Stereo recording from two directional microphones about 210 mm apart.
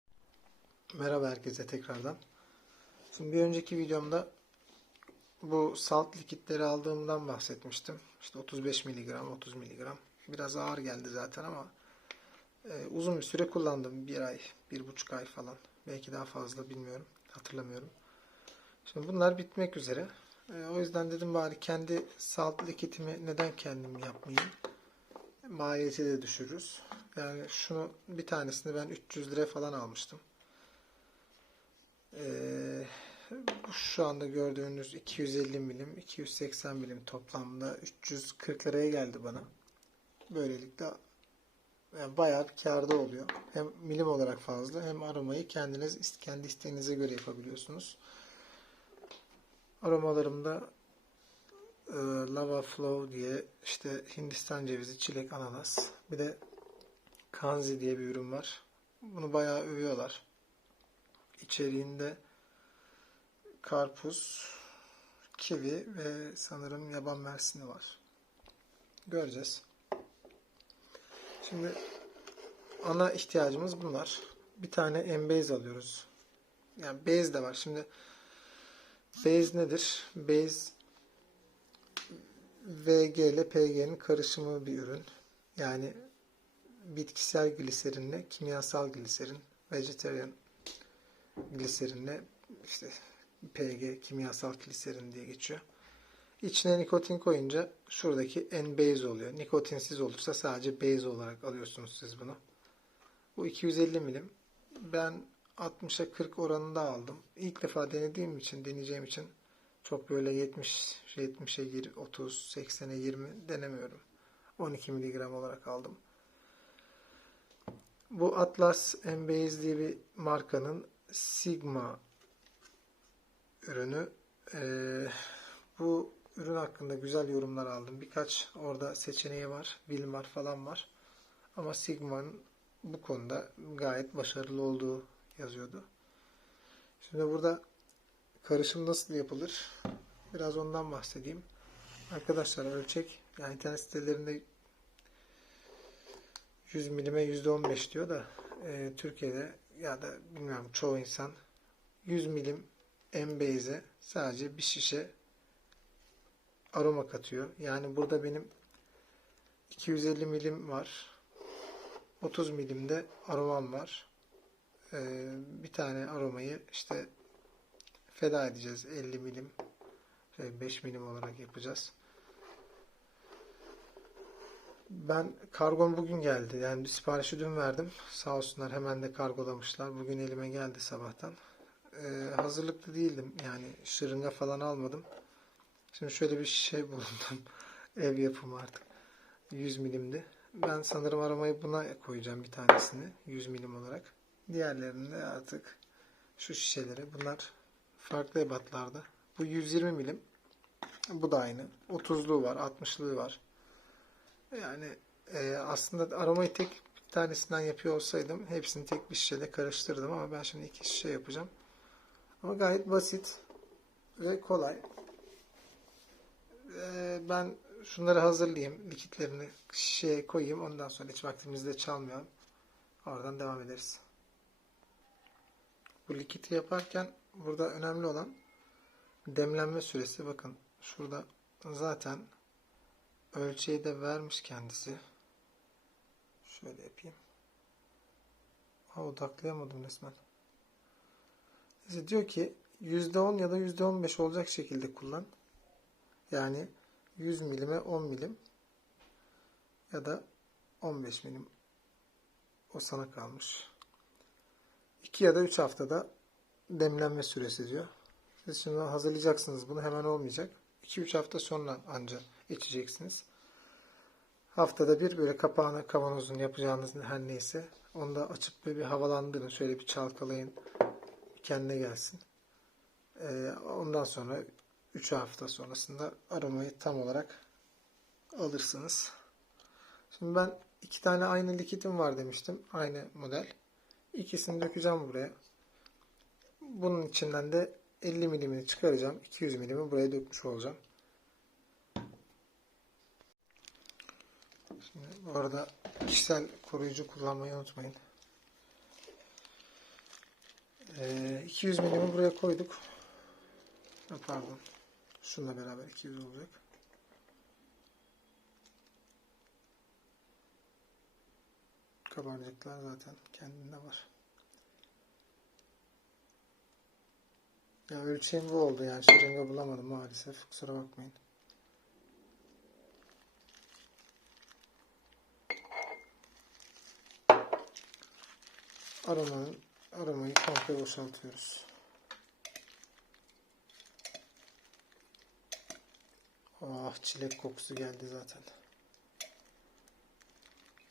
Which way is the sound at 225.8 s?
10° left (ahead or behind).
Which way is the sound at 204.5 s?
5° left (ahead or behind).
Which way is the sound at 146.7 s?
10° right (ahead or behind).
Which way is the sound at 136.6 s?
5° left (ahead or behind).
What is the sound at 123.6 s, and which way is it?
Speech, 5° left (ahead or behind).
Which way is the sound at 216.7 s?
Centre (ahead or behind).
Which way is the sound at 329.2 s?
10° left (ahead or behind).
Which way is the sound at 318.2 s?
15° left (ahead or behind).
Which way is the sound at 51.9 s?
10° left (ahead or behind).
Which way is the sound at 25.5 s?
5° right (ahead or behind).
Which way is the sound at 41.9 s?
15° right (ahead or behind).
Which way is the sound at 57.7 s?
5° left (ahead or behind).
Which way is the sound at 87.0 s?
15° right (ahead or behind).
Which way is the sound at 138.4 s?
20° left (ahead or behind).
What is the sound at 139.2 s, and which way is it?
Speech, centre (ahead or behind).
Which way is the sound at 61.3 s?
10° left (ahead or behind).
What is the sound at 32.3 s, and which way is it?
Speech, 5° left (ahead or behind).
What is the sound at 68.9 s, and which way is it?
Speech, 20° right (ahead or behind).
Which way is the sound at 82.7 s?
15° right (ahead or behind).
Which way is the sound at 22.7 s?
5° right (ahead or behind).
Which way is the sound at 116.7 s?
10° left (ahead or behind).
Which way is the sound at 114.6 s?
10° left (ahead or behind).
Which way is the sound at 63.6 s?
5° left (ahead or behind).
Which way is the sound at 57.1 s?
10° left (ahead or behind).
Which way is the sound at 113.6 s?
5° left (ahead or behind).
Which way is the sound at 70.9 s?
10° left (ahead or behind).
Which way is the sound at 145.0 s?
Centre (ahead or behind).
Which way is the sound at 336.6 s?
15° left (ahead or behind).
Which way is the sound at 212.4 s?
15° left (ahead or behind).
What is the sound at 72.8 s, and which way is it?
Speech, centre (ahead or behind).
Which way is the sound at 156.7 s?
5° left (ahead or behind).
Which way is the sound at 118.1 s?
5° left (ahead or behind).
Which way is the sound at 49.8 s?
5° left (ahead or behind).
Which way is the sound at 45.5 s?
20° right (ahead or behind).